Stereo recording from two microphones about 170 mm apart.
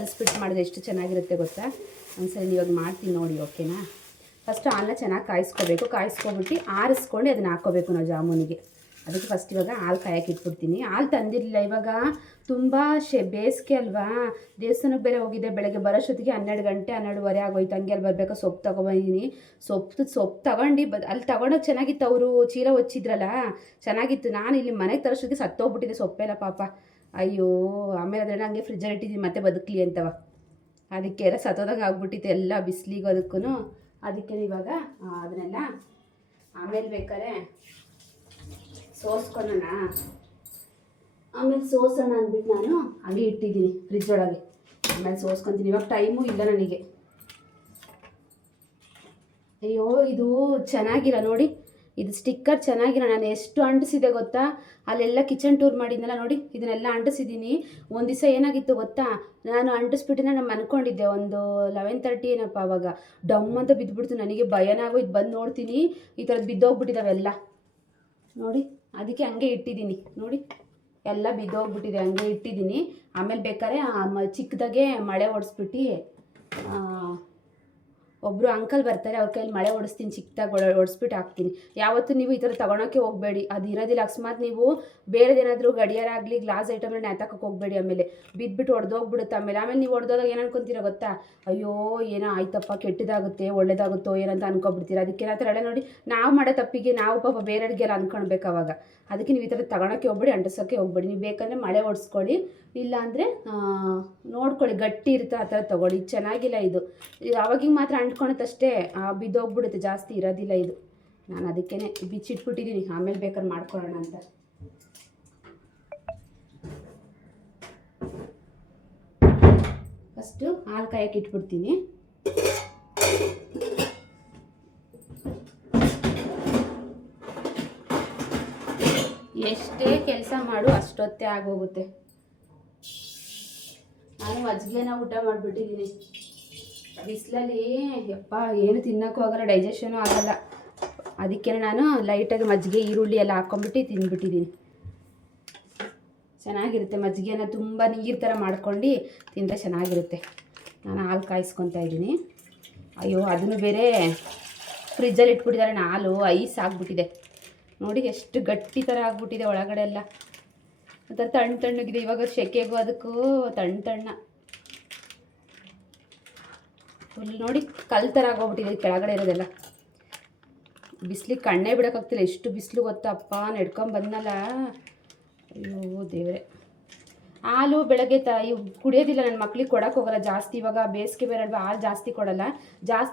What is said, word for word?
ಕಲಿಸ್ಬಿಟ್ಟು ಮಾಡಿದ್ರೆ ಎಷ್ಟು ಚೆನ್ನಾಗಿರುತ್ತೆ ಗೊತ್ತಾ. ಒಂದ್ಸರಿ ಇವಾಗ ಮಾಡ್ತೀನಿ ನೋಡಿ, ಓಕೆನಾ. ಫಸ್ಟ್ ಹಾಲನ್ನ ಚೆನ್ನಾಗಿ ಕಾಯಿಸ್ಕೋಬೇಕು. ಕಾಯಿಸ್ಕೊಬಿಟ್ಟು ಆರಿಸ್ಕೊಂಡು ಅದನ್ನು ಹಾಕ್ಕೋಬೇಕು ನಾವು ಜಾಮೂನಿಗೆ. ಅದಕ್ಕೆ ಫಸ್ಟ್ ಇವಾಗ ಹಾಲು ಕಾಯಕ್ಕೆ ಇಟ್ಬಿಡ್ತೀನಿ. ಹಾಲು ತಂದಿರಲಿಲ್ಲ, ಇವಾಗ ತುಂಬ ಶೇ ಬೇಸಿಗೆ ಅಲ್ವಾ, ದೇವಸ್ಥಾನಕ್ಕೆ ಬೇರೆ ಹೋಗಿದ್ದೆ. ಬೆಳಗ್ಗೆ ಬರೋಷ್ಟೊತ್ತಿಗೆ ಹನ್ನೆರಡು ಗಂಟೆ ಹನ್ನೆರಡುವರೆ ಆಗೋಯ್ತು. ಹಂಗೆ ಅಲ್ಲಿ ಬರಬೇಕು, ಸೊಪ್ಪು ತೊಗೊಬಂದಿದ್ದೀನಿ. ಸೊಪ್ಪು ಸೊಪ್ಪು ತಗೊಂಡು ಬ ಅಲ್ಲಿ ತೊಗೊಂಡೋಗಿ ಚೆನ್ನಾಗಿತ್ತು. ಅವರು ಚೀಲ ಹೊಚ್ಚಿದ್ರಲ್ಲ, ಚೆನ್ನಾಗಿತ್ತು. ನಾನು ಇಲ್ಲಿ ಮನೆಗೆ ತರೋಷ್ಟೊತ್ತಿಗೆ ಸತ್ತೋಗ್ಬಿಟ್ಟಿದೆ ಸೊಪ್ಪೆಲ್ಲ ಪಾಪ. ಅಯ್ಯೋ, ಆಮೇಲೆ ಅದನ್ನು ಹಂಗೆ ಫ್ರಿಜ್ಜಲ್ಲಿ ಇಟ್ಟಿದ್ದೀನಿ ಮತ್ತೆ ಬದುಕಲಿ ಅಂತವ. ಅದಕ್ಕೆ ಎಲ್ಲ ಸತ್ತೋದಾಗ ಆಗ್ಬಿಟ್ಟಿತ್ತು ಎಲ್ಲ ಬಿಸಿಲಿಗೂ ಅದಕ್ಕೂ. ಅದಕ್ಕೆ ಇವಾಗ ಅದನ್ನೆಲ್ಲ ಆಮೇಲೆ ಬೇಕಾದ್ರೆ ಸೋಸ್ಕೊಳ್ಳೋಣ, ಆಮೇಲೆ ಸೋಸೋಣ ಅಂದ್ಬಿಟ್ಟು ನಾನು ಹಾಗೆ ಇಟ್ಟಿದ್ದೀನಿ ಫ್ರಿಜ್ ಒಳಗೆ. ಆಮೇಲೆ ಸೋಸ್ಕೊತೀನಿ. ಇವಾಗ ಟೈಮು ಇಲ್ಲ ನನಗೆ. ಅಯ್ಯೋ, ಇದು ಚೆನ್ನಾಗಿರ ನೋಡಿ, ಇದು ಸ್ಟಿಕ್ಕರ್ ಚೆನ್ನಾಗಿರೋ. ನಾನು ಎಷ್ಟು ಅಂಟಿಸಿದೆ ಗೊತ್ತಾ, ಅಲ್ಲೆಲ್ಲ ಕಿಚನ್ ಟೂರ್ ಮಾಡಿದ್ನಲ್ಲ ನೋಡಿ, ಇದನ್ನೆಲ್ಲ ಅಂಟಿಸಿದ್ದೀನಿ. ಒಂದು ದಿವಸ ಏನಾಗಿತ್ತು ಗೊತ್ತಾ, ನಾನು ಅಂಟಿಸ್ಬಿಟ್ಟಿನ ನಾನು ಅನ್ಕೊಂಡಿದ್ದೆ ಒಂದು ಲೆವೆನ್ ತರ್ಟಿ ಏನಪ್ಪ, ಆವಾಗ ಡಮ್ ಅಂತ ಬಿದ್ದುಬಿಡ್ತು. ನನಗೆ ಭಯನಾಗೋ. ಇದು ಬಂದು ನೋಡ್ತೀನಿ ಈ ಥರದ್ದು ಬಿದ್ದೋಗ್ಬಿಟ್ಟಿದ್ದಾವೆಲ್ಲ ನೋಡಿ. ಅದಕ್ಕೆ ಹಂಗೆ ಇಟ್ಟಿದ್ದೀನಿ ನೋಡಿ, ಎಲ್ಲ ಬಿದ್ದೋಗ್ಬಿಟ್ಟಿದೆ, ಹಂಗೆ ಇಟ್ಟಿದ್ದೀನಿ. ಆಮೇಲೆ ಬೇಕಾದ್ರೆ ಚಿಕ್ಕದಾಗೆ ಮಳೆ ಓಡಿಸ್ಬಿಟ್ಟು ಒಬ್ಬರು ಅಂಕಲ್ ಬರ್ತಾರೆ, ಅವ್ರ ಕೈಲಿ ಮಳೆ ಓಡಿಸ್ತೀನಿ, ಚಿಕ್ಕದಾಗಿ ಓಡಿಸ್ಬಿಟ್ಟು ಹಾಕ್ತೀನಿ. ಯಾವತ್ತೂ ನೀವು ಈ ಥರ ತೊಗೊಳಕ್ಕೆ ಹೋಗಬೇಡಿ, ಅದು ಇರೋದಿಲ್ಲ. ಅಕಸ್ಮಾತ್ ನೀವು ಬೇರೆದೇನಾದರೂ ಗಡಿಯಾರಾಗಲಿ ಗ್ಲಾಸ್ ಐಟಮ್ನ ನೇತಾಕಕ್ಕೆ ಹೋಗಬೇಡಿ. ಆಮೇಲೆ ಬಿದ್ದುಬಿಟ್ಟು ಹೊಡೆದೋಗ್ಬಿಡುತ್ತೆ. ಆಮೇಲೆ ಆಮೇಲೆ ನೀವು ಹೊಡೆದೋದಾಗ ಏನು ಅನ್ಕೊತೀರ ಗೊತ್ತಾ, ಅಯ್ಯೋ ಏನೋ ಆಯ್ತಪ್ಪ, ಕೆಟ್ಟದಾಗುತ್ತೆ ಒಳ್ಳೇದಾಗುತ್ತೋ ಏನಂತ ಅನ್ಕೊಬಿಡ್ತೀರ. ಅದಕ್ಕೆ ಆ ಥರ ಎಲ್ಲ ನೋಡಿ, ನಾವು ಮಾಡೋ ತಪ್ಪಿಗೆ ನಾವು ಪಾಪ ಬೇರೆಯವ್ರಿಗೆಲ್ಲ ಅನ್ಕೊಳ್ಬೇಕು ಅವಾಗ. ಅದಕ್ಕೆ ನೀವು ಈ ಥರ ತೊಗೊಳಕ್ಕೆ ಹೋಗ್ಬೇಡಿ, ಅಂಟಿಸೋಕ್ಕೆ ಹೋಗ್ಬೇಡಿ. ನೀವು ಬೇಕಂದರೆ ಮಳೆ ಓಡಿಸ್ಕೊಳ್ಳಿ, ಇಲ್ಲಾಂದರೆ ನೋಡ್ಕೊಳ್ಳಿ ಗಟ್ಟಿ ಇರುತ್ತೆ ಆ ಥರ ತೊಗೊಳ್ಳಿ. ಚೆನ್ನಾಗಿಲ್ಲ ಇದು, ಅವಾಗಿಗೆ ಮಾತ್ರ ಅಂಟ್ಕೊಳತ್ತಷ್ಟೇ, ಬಿದ್ದೋಗ್ಬಿಡುತ್ತೆ, ಜಾಸ್ತಿ ಇರೋದಿಲ್ಲ ಇದು. ನಾನು ಅದಕ್ಕೇ ಬಿಚ್ಚಿಟ್ಬಿಟ್ಟಿದ್ದೀನಿ, ಆಮೇಲೆ ಬೇಕಾದ್ರೆ ಮಾಡ್ಕೊಳ್ಳೋಣ ಅಂತ. ಫಸ್ಟು ಹಾಲು ಕಾಯಕ್ಕೆ ಇಟ್ಬಿಡ್ತೀನಿ. ಎಷ್ಟೇ ಕೆಲಸ ಮಾಡು ಅಷ್ಟೊತ್ತೇ ಆಗೋಗುತ್ತೆ. ನಾನು ಮಜ್ಜಿಗೆನ ಊಟ ಮಾಡಿಬಿಟ್ಟಿದ್ದೀನಿ. ಬಿಸಿಲಲ್ಲಿ ಯಪ್ಪ ಏನು ತಿನ್ನೋಕ್ಕೂ ಆಗಲ್ಲ, ಡೈಜೆಷನು ಆಗಲ್ಲ. ಅದಕ್ಕೆ ನಾನು ಲೈಟಾಗಿ ಮಜ್ಜಿಗೆ ಈರುಳ್ಳಿ ಎಲ್ಲ ಹಾಕ್ಕೊಂಬಿಟ್ಟು ತಿಂದ್ಬಿಟ್ಟಿದ್ದೀನಿ. ಚೆನ್ನಾಗಿರುತ್ತೆ ಮಜ್ಜಿಗೆನ ತುಂಬ ನೀರು ಥರ ಮಾಡ್ಕೊಂಡು ತಿಂದರೆ ಚೆನ್ನಾಗಿರುತ್ತೆ. ನಾನು ಹಾಲು ಕಾಯಿಸ್ಕೊತಾ ಇದ್ದೀನಿ. ಅಯ್ಯೋ, ಅದನ್ನು ಬೇರೆ ಫ್ರಿಜ್ಜಲ್ಲಿ ಇಟ್ಬಿಟ್ಟಿದ್ದಾರೆ. ಹಾಲು ಐಸ್ ಆಗಿಬಿಟ್ಟಿದೆ ನೋಡಿ, ಎಷ್ಟು ಗಟ್ಟಿ ಥರ ಆಗ್ಬಿಟ್ಟಿದೆ ಒಳಗಡೆ ಎಲ್ಲ. ಒಂಥರ ತಣ್ಣ ತಣ್ಣಗಿದೆ. ಇವಾಗ ಸೆಕೆಗೂ ಅದಕ್ಕೂ ತಣ್ಣ ತಣ್ಣ ಫುಲ್ ನೋಡಿ, ಕಲ್ ಥರ ಆಗೋಗ್ಬಿಟ್ಟಿದೆ ಕೆಳಗಡೆ ಇರೋದೆಲ್ಲ. ಬಿಸಿಲಿಗೆ ಕಣ್ಣೇ ಬಿಡೋಕ್ಕಾಗ್ತಿಲ್ಲ, ಎಷ್ಟು ಬಿಸಿಲು ಗೊತ್ತಪ್ಪ. ನಡ್ಕೊಂಬಂದಲ್ಲ, ಅಯ್ಯೋ ದೇವರೇ. ಹಾಲು ಬೆಳಗ್ಗೆ ತ ಇವು ಕುಡಿಯೋದಿಲ್ಲ, ನನ್ನ ಮಕ್ಳಿಗೆ ಕೊಡೋಕೆ ಹೋಗಲ್ಲ ಜಾಸ್ತಿ. ಇವಾಗ ಬೇಸಿಗೆ ಬೇರೆ ಅಲ್ವಾ, ಹಾಲು ಜಾಸ್ತಿ ಕೊಡೋಲ್ಲ ಜಾಸ್ತಿ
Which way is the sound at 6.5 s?
10° left (ahead or behind).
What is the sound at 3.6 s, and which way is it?
Speech, 5° right (ahead or behind).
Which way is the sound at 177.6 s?
35° right (ahead or behind).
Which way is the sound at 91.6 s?
5° right (ahead or behind).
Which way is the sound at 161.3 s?
5° right (ahead or behind).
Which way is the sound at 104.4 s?
Centre (ahead or behind).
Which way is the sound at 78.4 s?
Centre (ahead or behind).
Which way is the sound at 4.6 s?
15° left (ahead or behind).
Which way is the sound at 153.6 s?
10° right (ahead or behind).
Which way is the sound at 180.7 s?
5° right (ahead or behind).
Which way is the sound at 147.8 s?
Centre (ahead or behind).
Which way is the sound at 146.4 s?
40° right (ahead or behind).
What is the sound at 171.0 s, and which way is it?
Speech, centre (ahead or behind).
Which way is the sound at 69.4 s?
Centre (ahead or behind).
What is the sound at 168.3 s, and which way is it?
Speech, 10° left (ahead or behind).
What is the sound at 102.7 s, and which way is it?
A woman's voice, 10° right (ahead or behind).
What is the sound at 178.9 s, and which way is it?
Speech, 5° right (ahead or behind).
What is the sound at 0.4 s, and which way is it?
Speech, centre (ahead or behind).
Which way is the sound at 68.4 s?
50° right (ahead or behind).